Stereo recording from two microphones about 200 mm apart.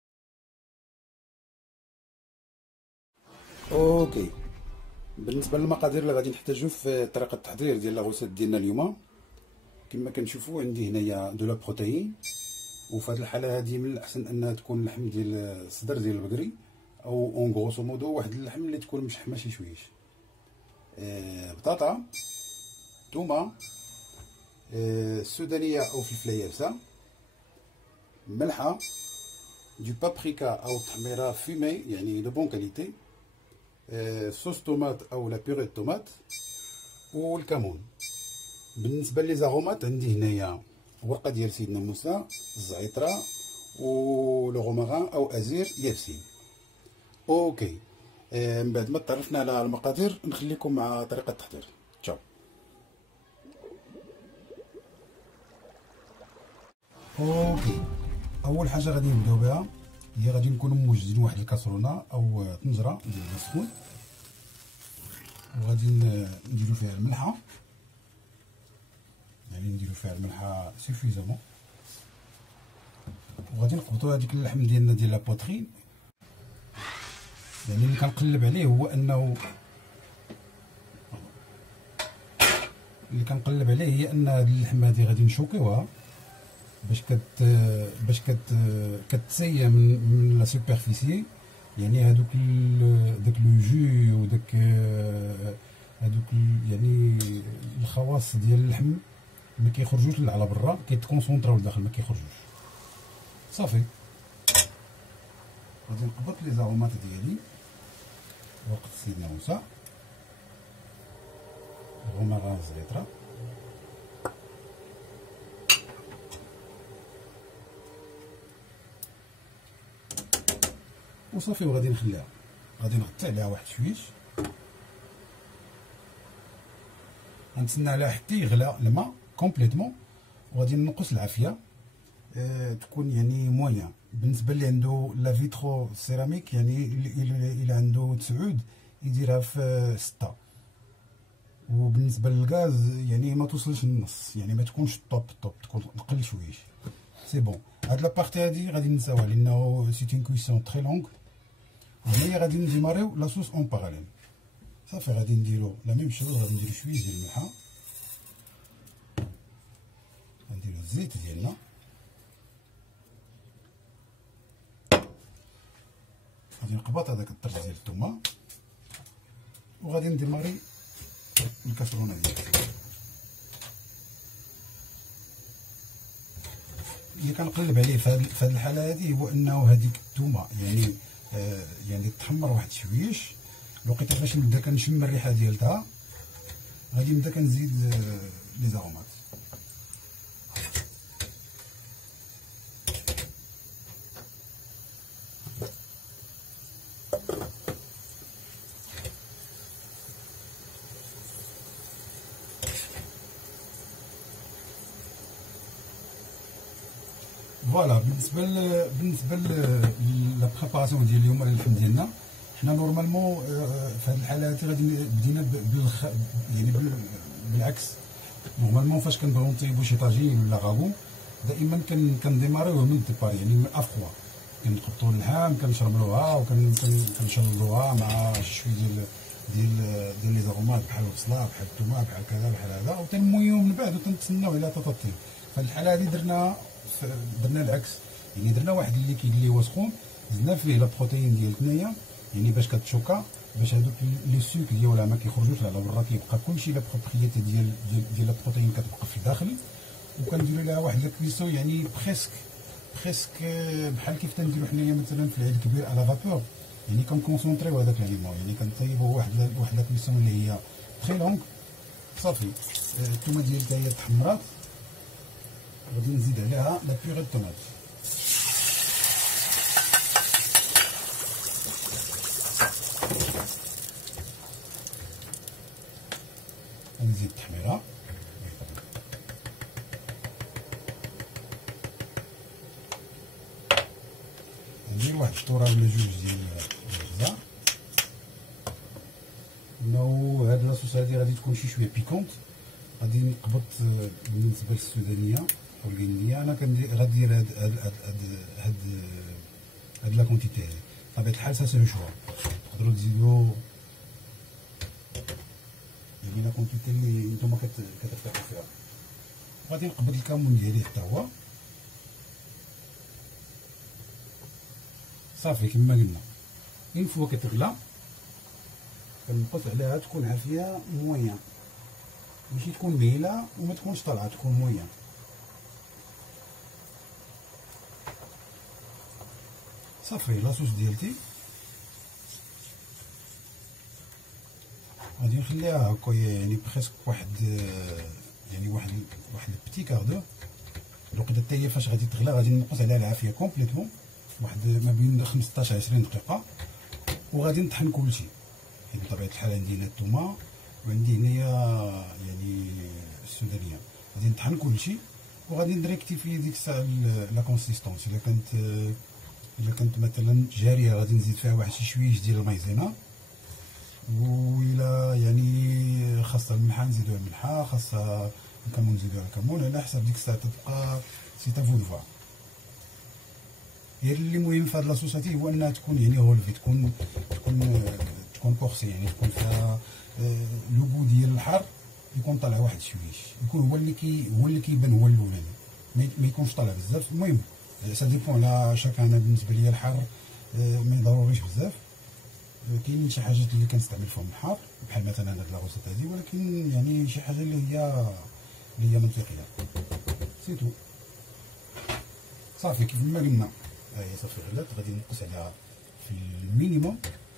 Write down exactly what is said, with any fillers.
اوكي، بالنسبه للمقادير اللي غادي نحتاجو في طريقه التحضير ديال لاغوسيت ديالنا اليوم، كما كنشوفوا عندي هنايا دو لا بروتيين، وفي هذه الحاله هذه من الاحسن انها تكون اللحم ديال الصدر ديال البقري او اون غروسو مودو واحد اللحم اللي تكون مشحمه شي شويش. آه بطاطا، ثومه، آه سودانيه او فلفله يابسه، ملحه، دو بابريكا او تحميره فيمي يعني دو بون كاليتي، آه صوص طوماط او لا بيوري طوماط، والكمون. بالنسبه لي زاغومات عندي هنايا ورقه ديال سيدنا موسى، الزعتره و لو روماران او ازير يابسين. اوكي، آه من بعد ما تعرفنا على المقادير نخليكم مع طريقه التحضير. تشاو. اوكي، اول حاجه غادي نبداو بها هي غادي نكونوا موجدين واحد الكاسرونه او طنجره ديال الماء سخون، وغادي نديرو فيها الملحه، يعني نديرو فيها الملحه سوفيزامون، وغادي نقبطوا هذيك اللحم ديالنا ديال لا بوترين. يعني اللي كنقلب عليه هو انه اللي كنقلب عليه هي ان هاد اللحم هادي غادي نشوكيوها باش كت باش كت كتسيا من من لا سوبرفيسي، يعني هادوك داك لو جو وداك هادوك يعني الخواص ديال اللحم ما كيخرجوش على برا، كيتكونسونطراو لداخل ما كيخرجوش. صافي، غادي نقبط لي زارومات ديالي، ورقه سيدنا موسى، روماران، زعتره، وصافي، وغادي نخليها، غادي نغطي عليها واحد شويش، غنتسنى عليها حتى يغلى الماء كومبليتمون، وغادي ننقص العافيه أه تكون يعني مويان. بالنسبه اللي عنده لا فيترو سيراميك يعني اللي عنده تسعود يديرها في ستة، وبالنسبه للغاز يعني ما توصلش للنص، يعني ما تكونش طوب طوب، تكون نقل شويش. سي بون، هاد لابارتي هادي غادي نساوها لانه سي اون كويسيون تري لونغ، وهنايا غادي نديماريو لا صوص اون باراليل. صافي، غادي نديرو لا ميم شوز، غادي نديرو شويه ديال الملحه، غنديرو الزيت ديالنا، غادي نقبط هذاك الطرز ديال الثومه، وغادي نديماري الكاسرونه ديالي. اللي كنقلب عليه في هذه الحاله هذه هو انه هذيك الثومه يعني آه يعني تحمر واحد شويش. الوقيته فاش نبدا كنشم الريحه ديالها غادي نبدا كنزيد آه لي زارومات. فوالا. بالنسبه ل بالنسبه لا بريباراسيون ديال اليوم للفم ديالنا، حنا نورمالمون في هذه الحاله هذه غادي بدينا بالخ يعني بالعكس. نورمالمون فاش كنبغيو نطيبو شي طاجين ولا غابون دائما كنديماريوه من الديبار، يعني من افخوا كنحطوا اللحم كنشربلوها وكنشلضوها مع شويه ديال ديال ديال لي زغمات بحال البصله بحال الثومه بحال كذا بحال هذا، وتنمويو من بعد وتنتسناو على تطيب. فهاد الحاله هذه درنا درنا العكس، يعني درنا واحد اللي كيدلي هو سخون، زدنا فيه لا بروتين ديال الثنايا يعني باش كتشوكا، باش هذوك لي سوك ديالها ما كيخرجوش على برا، كيبقى كلشي لا بروبريتي ديال ديال لا بروتين كتبقى في الداخل. وكنديروا لها واحد الكويسون يعني بريسك بريسك بحال كيف تنديروا حنايا مثلا في العيد الكبير على فابور، يعني كنكونسونطريو هذاك الاليمون، يعني كنطيبوا واحد واحد الكويسون اللي هي تري لونغ. صافي الثومه ديالها هي تحمرات، غادي نزيد عليها لا بيغي د طوماط. نزيد التحميره، ندير واحد الطوره ولا جوج ديال الجزر. انه هاد لاصوص هادي غادي تكون شي شويه بيكونت. غادي نقبط بالنسبه للسودانيه او الغينيه، انا كندير غادي ندير هاد هاد هاد هاد لا كونتيتي هادي. بطبيعه الحال سا سي لو شوا، تقدروا تزيدوا يعني لا كونتيتي اللي نتوما كترتاحوا فيها. غادي نقبض الكمون ديالي حتى هو. صافي كما قلنا اون فوا كتغلى كنقص عليها تكون عافيه مويان، ماشي تكون مهيله وما تكونش طالعه، تكون مويان. صافي لاصوص ديالتي غادي نخليها هكايا يعني بريسك واحد يعني واحد واحد البتي كاردو. الوقيته حتى هي فاش غادي تغلى غادي نقص عليها العافيه كومبليتمون، واحد ما بين خمسطاش عشرين دقيقه، وغادي نطحن كلشي. يعني بطبيعه الحال عندي هنا الثومه وعندي هنايا يعني السودانيه، غادي نطحن كلشي وغادي نريكتيفي ديك الساعه لا كونسيستونس. الا كانت الا كانت مثلا جاريه غادي نزيد فيها واحد شي شويش ديال المايزينا، وإلا يعني خاصها الملحه نزيدوها الملحه، خاصها الكمون نزيدوها الكمون، على حسب ديك الساعه تبقى سي تا فو دو. غير اللي مهم في هاد لاصوص هادي هو انها تكون يعني غولفي، تكون تكون تكون كورسي، يعني تكون فيها لو بو ديال الحار يكون طالع واحد شويش، يكون هو اللي كي هو اللي كيبان هو الاولاني، ما يكونش طالع بزاف. المهم سا ديبون على شاك. انا بالنسبه ليا الحار ما ضروريش بزاف، كاين شي حاجات اللي كنستعمل فيهم الحار بحال مثلا هاد لاغوصات هادي، ولكن يعني شي حاجه اللي هي اللي هي منطقيه سيتو. صافي كيف ما قلنا هي صافي غلات، غادي نقص عليها في المينيموم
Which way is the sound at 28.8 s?
Centre (ahead or behind).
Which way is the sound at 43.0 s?
Centre (ahead or behind).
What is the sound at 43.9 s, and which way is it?
Speech, 20° left (ahead or behind).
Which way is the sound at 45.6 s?
Centre (ahead or behind).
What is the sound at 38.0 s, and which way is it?
Music, centre (ahead or behind).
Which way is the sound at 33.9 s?
15° left (ahead or behind).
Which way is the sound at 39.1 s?
20° left (ahead or behind).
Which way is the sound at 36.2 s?
Centre (ahead or behind).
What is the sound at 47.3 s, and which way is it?
Speech, 20° left (ahead or behind).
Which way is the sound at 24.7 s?
15° left (ahead or behind).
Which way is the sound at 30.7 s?
Centre (ahead or behind).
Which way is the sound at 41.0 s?
25° left (ahead or behind).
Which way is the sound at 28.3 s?
15° left (ahead or behind).